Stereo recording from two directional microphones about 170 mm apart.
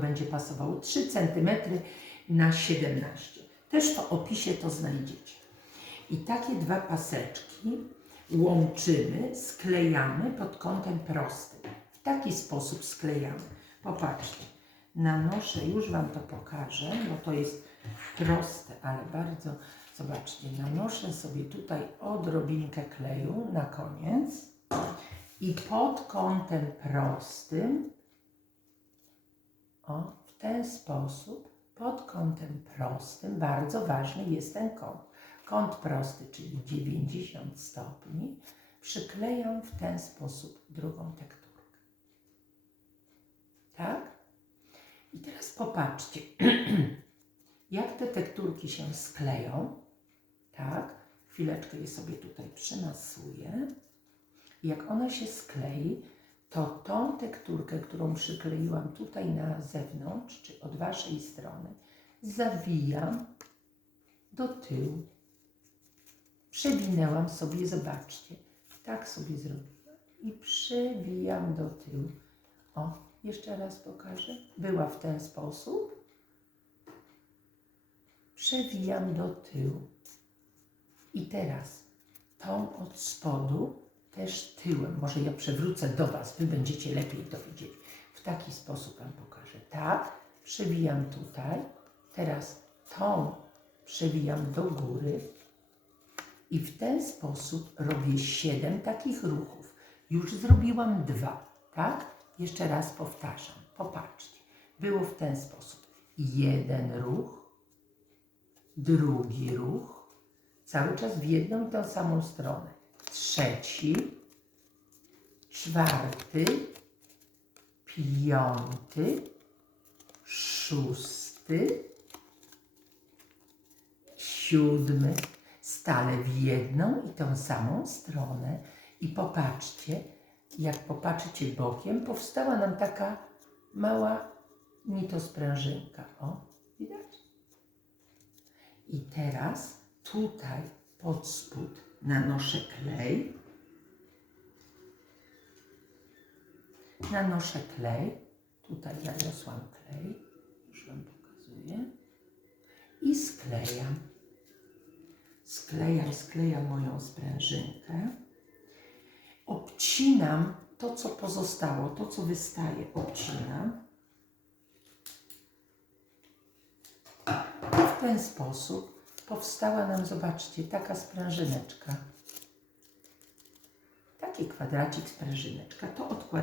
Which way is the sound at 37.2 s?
15° right (ahead or behind).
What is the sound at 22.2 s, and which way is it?
Speech, 15° right (ahead or behind).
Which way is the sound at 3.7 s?
10° right (ahead or behind).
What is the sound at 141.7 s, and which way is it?
Speech, 10° right (ahead or behind).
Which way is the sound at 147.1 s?
15° right (ahead or behind).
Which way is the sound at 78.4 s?
15° right (ahead or behind).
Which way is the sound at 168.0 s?
20° right (ahead or behind).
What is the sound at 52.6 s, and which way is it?
Speech, 15° right (ahead or behind).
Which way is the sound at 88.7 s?
15° right (ahead or behind).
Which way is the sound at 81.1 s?
15° right (ahead or behind).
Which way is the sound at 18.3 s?
10° right (ahead or behind).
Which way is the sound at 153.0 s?
15° right (ahead or behind).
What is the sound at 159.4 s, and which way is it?
Speech, 15° right (ahead or behind).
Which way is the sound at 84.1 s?
15° right (ahead or behind).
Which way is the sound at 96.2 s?
10° right (ahead or behind).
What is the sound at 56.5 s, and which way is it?
Speech, 15° right (ahead or behind).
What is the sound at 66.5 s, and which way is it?
Speech, 15° right (ahead or behind).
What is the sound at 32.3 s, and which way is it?
Speech, 15° right (ahead or behind).